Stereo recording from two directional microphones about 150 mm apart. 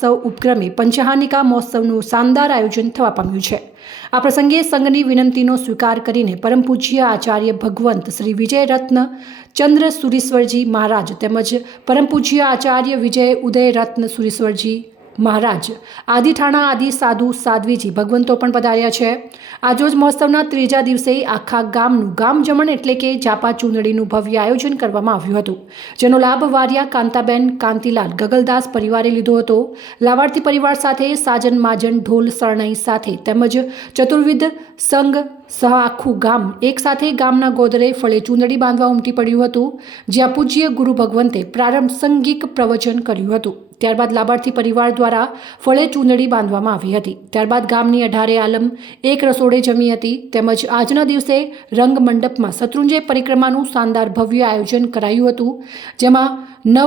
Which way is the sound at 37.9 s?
30° right (ahead or behind).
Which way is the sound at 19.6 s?
20° right (ahead or behind).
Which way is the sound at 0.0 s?
20° right (ahead or behind).